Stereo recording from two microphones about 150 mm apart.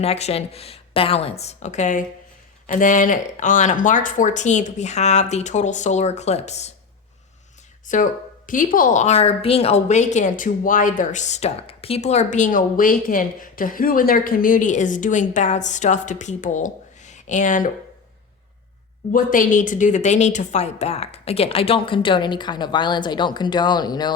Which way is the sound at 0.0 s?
45° left (ahead or behind).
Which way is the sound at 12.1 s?
50° left (ahead or behind).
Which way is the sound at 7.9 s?
60° left (ahead or behind).